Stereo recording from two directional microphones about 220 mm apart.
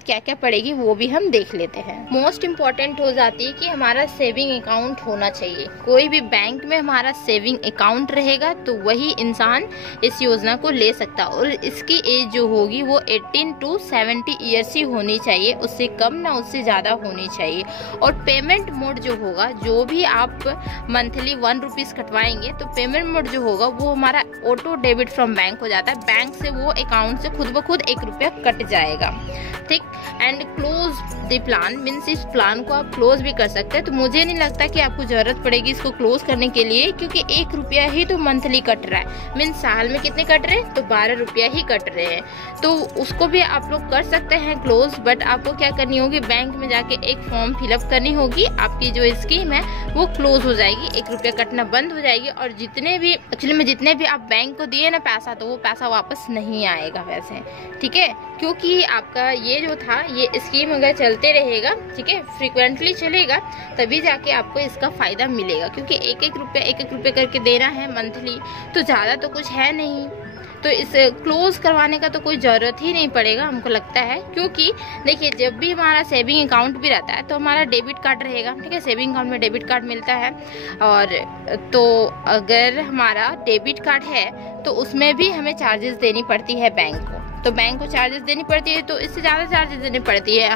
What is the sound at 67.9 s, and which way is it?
A woman's voice, 45° left (ahead or behind).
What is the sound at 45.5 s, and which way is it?
Speech, 45° left (ahead or behind).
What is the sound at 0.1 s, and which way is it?
A woman's voice, 35° left (ahead or behind).